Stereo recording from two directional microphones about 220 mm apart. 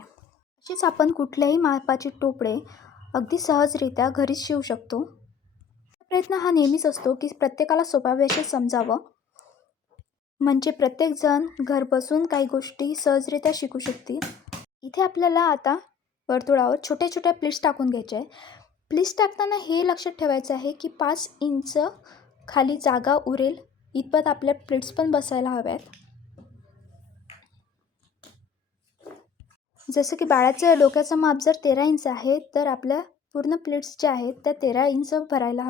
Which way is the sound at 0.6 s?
15° left (ahead or behind).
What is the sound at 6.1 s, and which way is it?
A woman's voice, 15° left (ahead or behind).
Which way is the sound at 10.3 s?
15° left (ahead or behind).